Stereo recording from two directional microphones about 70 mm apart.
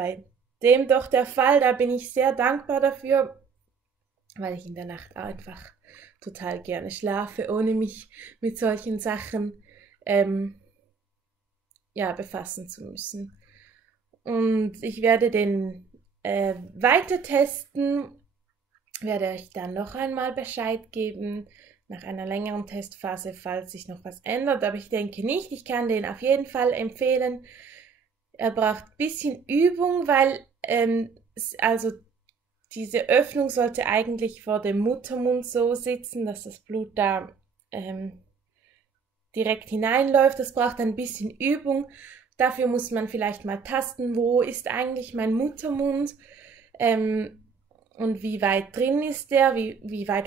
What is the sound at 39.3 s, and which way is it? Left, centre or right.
Speech, right.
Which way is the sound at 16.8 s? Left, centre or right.
Right.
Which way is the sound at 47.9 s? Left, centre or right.
Right.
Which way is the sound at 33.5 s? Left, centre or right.
Right.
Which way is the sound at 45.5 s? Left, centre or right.
Right.